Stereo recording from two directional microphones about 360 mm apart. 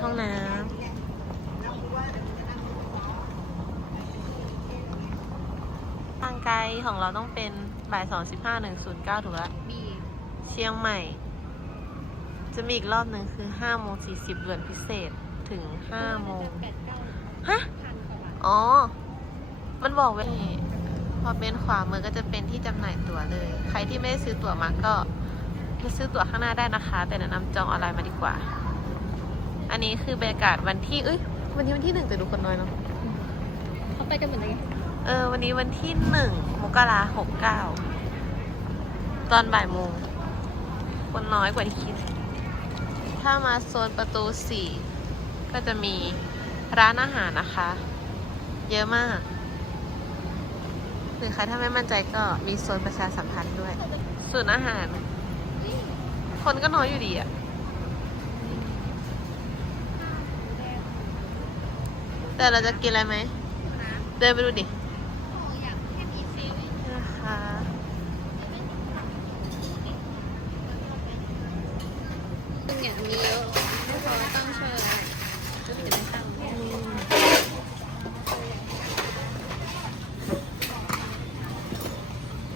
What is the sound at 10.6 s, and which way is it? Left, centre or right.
Speech, centre.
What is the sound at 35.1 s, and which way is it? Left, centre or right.
Speech, centre.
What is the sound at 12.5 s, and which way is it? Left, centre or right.
Speech, centre.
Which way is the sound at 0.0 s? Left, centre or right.
Centre.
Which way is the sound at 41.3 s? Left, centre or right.
Centre.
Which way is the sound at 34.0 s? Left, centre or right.
Left.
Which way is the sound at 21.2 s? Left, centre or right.
Centre.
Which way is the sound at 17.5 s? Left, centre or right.
Centre.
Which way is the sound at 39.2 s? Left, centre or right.
Centre.